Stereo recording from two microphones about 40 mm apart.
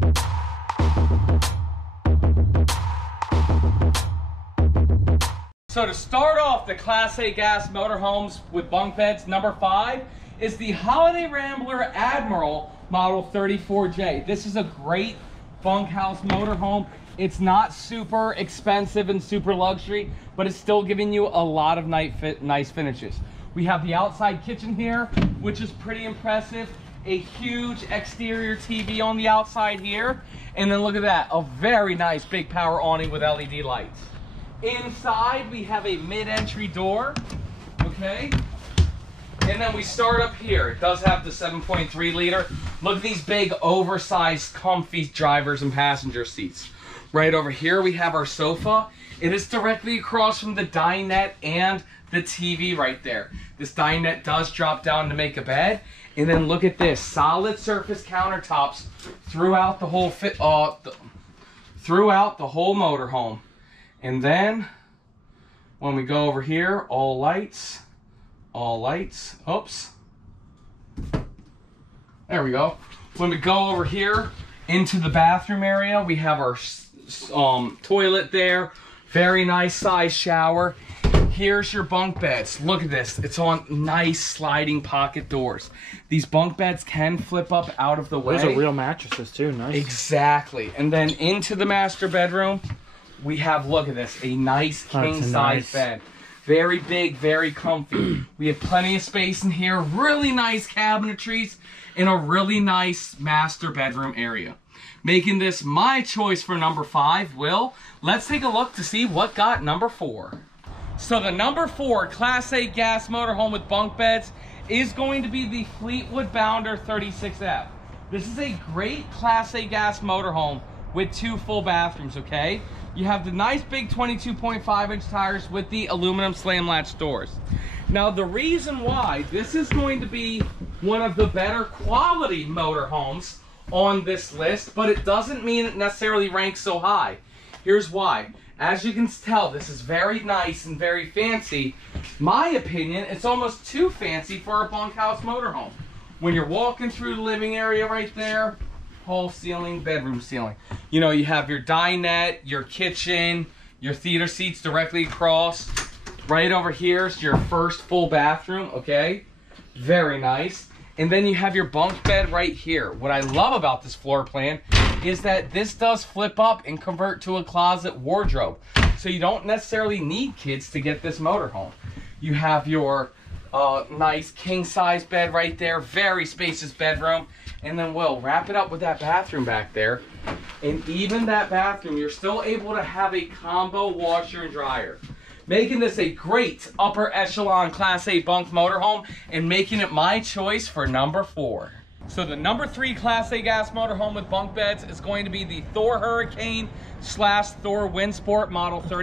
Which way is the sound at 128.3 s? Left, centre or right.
Left.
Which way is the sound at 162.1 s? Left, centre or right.
Centre.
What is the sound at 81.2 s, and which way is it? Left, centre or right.
Door, centre.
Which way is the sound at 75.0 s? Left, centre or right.
Left.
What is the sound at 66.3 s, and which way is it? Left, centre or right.
Speech, centre.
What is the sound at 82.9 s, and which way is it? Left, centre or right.
Speech, centre.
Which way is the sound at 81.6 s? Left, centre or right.
Left.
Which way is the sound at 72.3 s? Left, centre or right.
Centre.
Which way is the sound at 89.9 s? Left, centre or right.
Centre.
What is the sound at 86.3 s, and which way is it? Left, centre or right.
Speech, left.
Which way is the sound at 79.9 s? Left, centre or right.
Left.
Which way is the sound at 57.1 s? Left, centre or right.
Centre.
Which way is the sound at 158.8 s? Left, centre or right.
Centre.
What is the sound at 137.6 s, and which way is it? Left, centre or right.
Speech, centre.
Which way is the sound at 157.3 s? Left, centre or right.
Centre.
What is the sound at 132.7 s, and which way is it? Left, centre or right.
Speech, centre.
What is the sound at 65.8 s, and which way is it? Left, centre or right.
Speech, centre.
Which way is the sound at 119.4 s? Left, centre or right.
Centre.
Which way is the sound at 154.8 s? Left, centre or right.
Centre.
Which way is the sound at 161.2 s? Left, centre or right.
Left.